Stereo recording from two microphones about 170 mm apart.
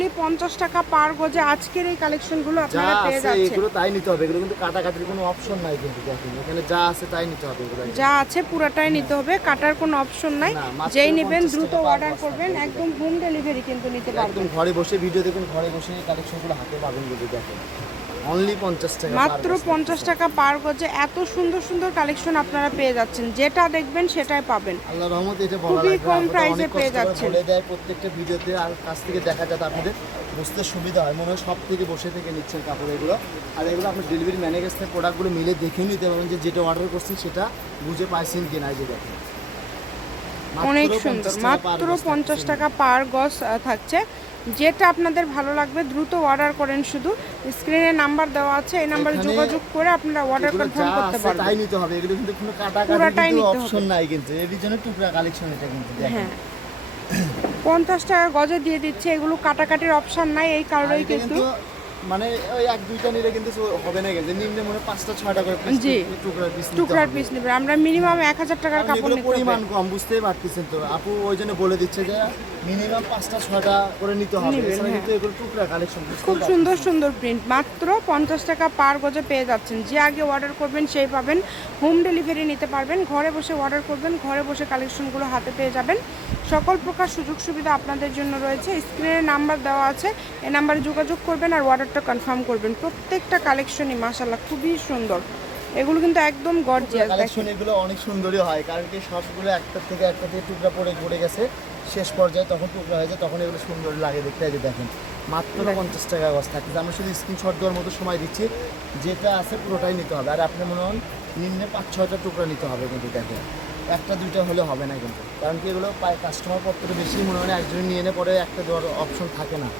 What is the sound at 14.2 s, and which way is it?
Speech, 5° right (ahead or behind).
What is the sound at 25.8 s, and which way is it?
Speech, 10° right (ahead or behind).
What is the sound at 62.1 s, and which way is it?
Speech, 10° right (ahead or behind).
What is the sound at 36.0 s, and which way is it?
Speech, 40° right (ahead or behind).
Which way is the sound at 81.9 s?
10° left (ahead or behind).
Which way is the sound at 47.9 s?
Centre (ahead or behind).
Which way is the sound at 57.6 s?
15° right (ahead or behind).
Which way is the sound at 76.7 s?
Centre (ahead or behind).